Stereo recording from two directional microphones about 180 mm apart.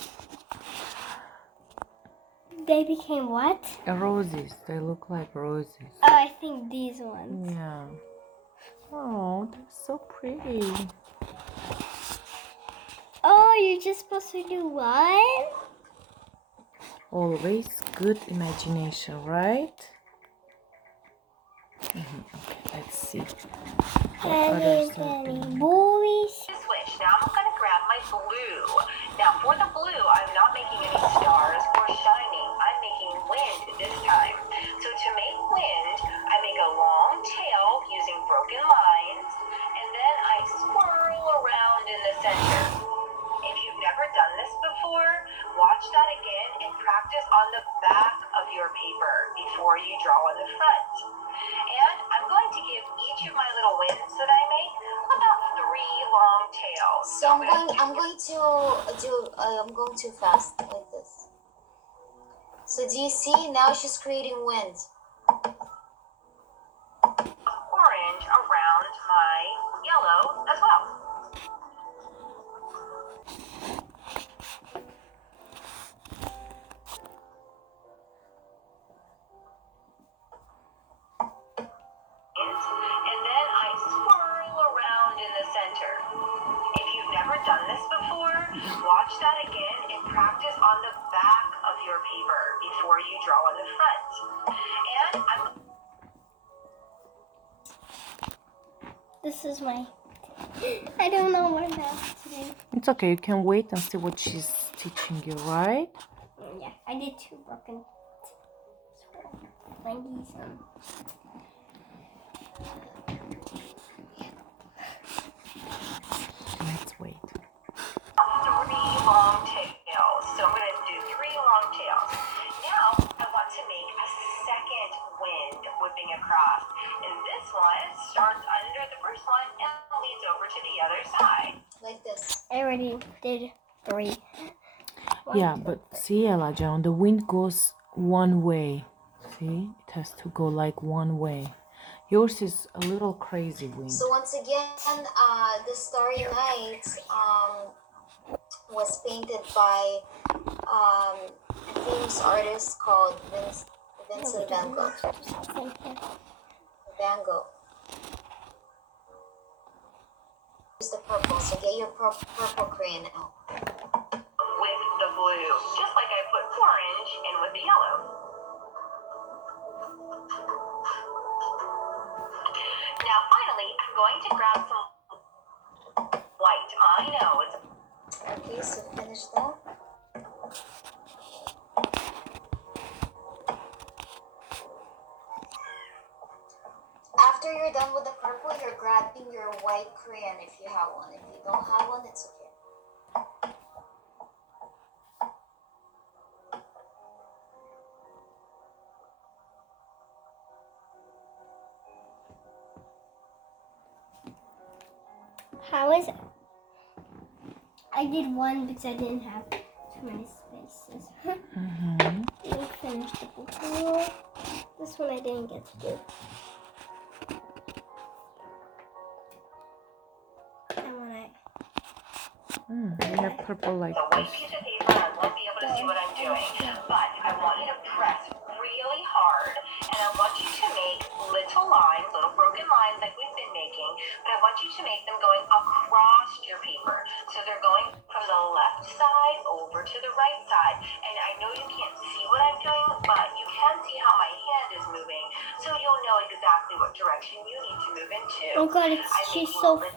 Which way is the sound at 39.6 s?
50° left (ahead or behind).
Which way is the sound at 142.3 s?
25° left (ahead or behind).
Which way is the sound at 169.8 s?
35° left (ahead or behind).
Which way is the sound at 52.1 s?
60° left (ahead or behind).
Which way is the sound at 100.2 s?
50° left (ahead or behind).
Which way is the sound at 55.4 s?
65° left (ahead or behind).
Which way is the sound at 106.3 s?
35° left (ahead or behind).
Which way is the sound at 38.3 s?
50° left (ahead or behind).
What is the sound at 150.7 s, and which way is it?
A woman's voice, 30° left (ahead or behind).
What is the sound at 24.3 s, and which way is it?
A child's voice, 25° left (ahead or behind).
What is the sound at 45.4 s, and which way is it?
Speech, 55° left (ahead or behind).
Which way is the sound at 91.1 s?
35° left (ahead or behind).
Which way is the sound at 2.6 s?
35° left (ahead or behind).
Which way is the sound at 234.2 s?
40° left (ahead or behind).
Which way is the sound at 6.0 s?
40° left (ahead or behind).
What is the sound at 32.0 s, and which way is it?
Music, 50° left (ahead or behind).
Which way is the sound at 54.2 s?
55° left (ahead or behind).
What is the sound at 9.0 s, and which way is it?
A woman's voice, 10° left (ahead or behind).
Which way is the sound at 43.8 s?
50° left (ahead or behind).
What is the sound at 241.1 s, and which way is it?
Music, 35° left (ahead or behind).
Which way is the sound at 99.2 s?
40° left (ahead or behind).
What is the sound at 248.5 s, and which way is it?
Speech, 35° left (ahead or behind).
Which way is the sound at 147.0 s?
35° left (ahead or behind).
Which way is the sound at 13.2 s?
50° left (ahead or behind).